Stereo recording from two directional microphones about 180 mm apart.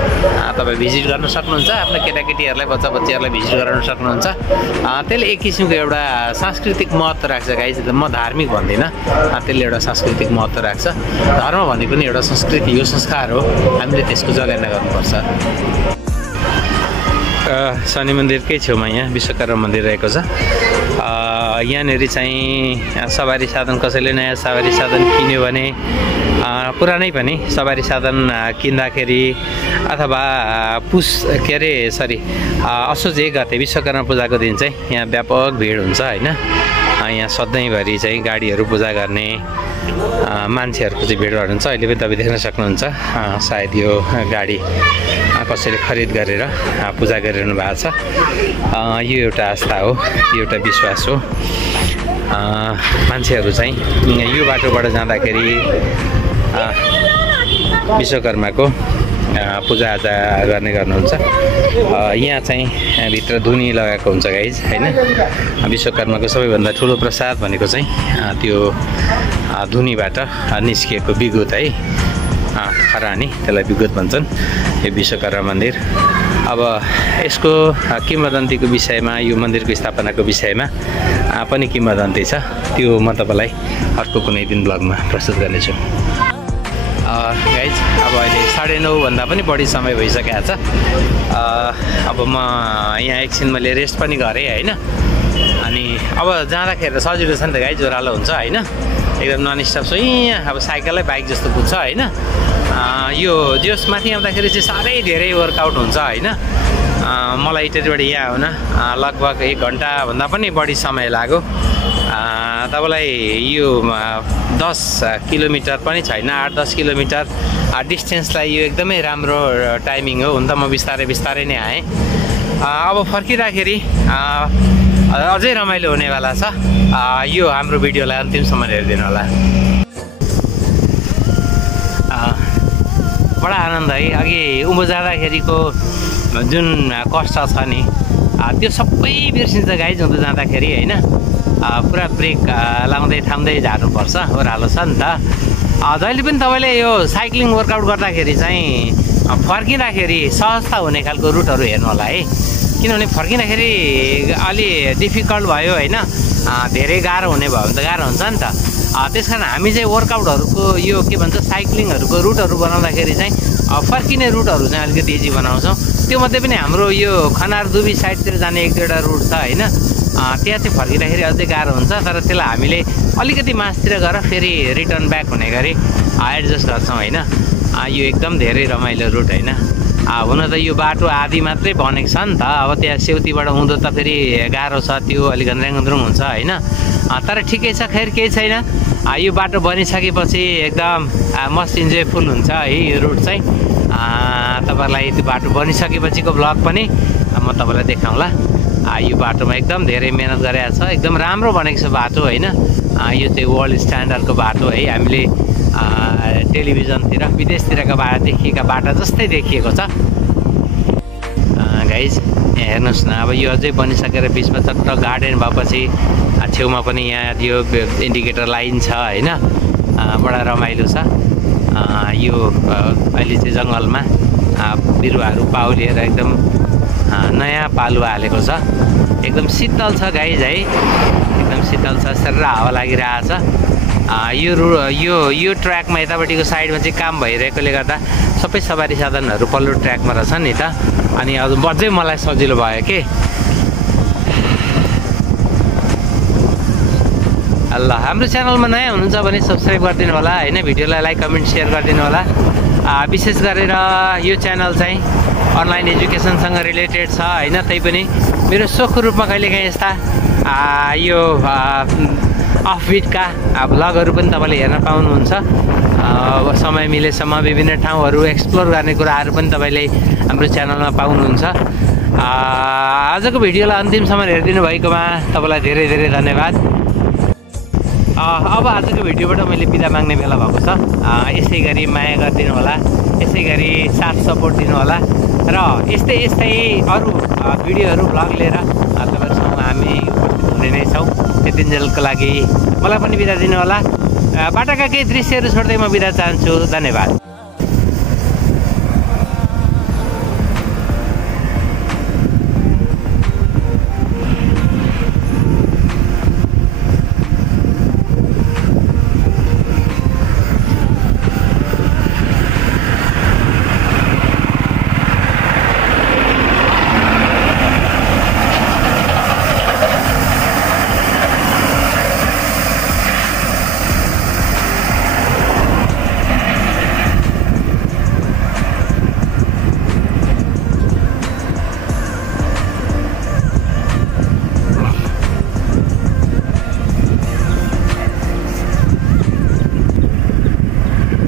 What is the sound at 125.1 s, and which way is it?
Speech, 15° left (ahead or behind).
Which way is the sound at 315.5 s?
35° right (ahead or behind).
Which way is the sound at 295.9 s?
5° left (ahead or behind).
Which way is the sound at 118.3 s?
10° left (ahead or behind).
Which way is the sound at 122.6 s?
15° left (ahead or behind).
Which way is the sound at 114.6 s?
Centre (ahead or behind).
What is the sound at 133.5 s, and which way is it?
Speech, 5° left (ahead or behind).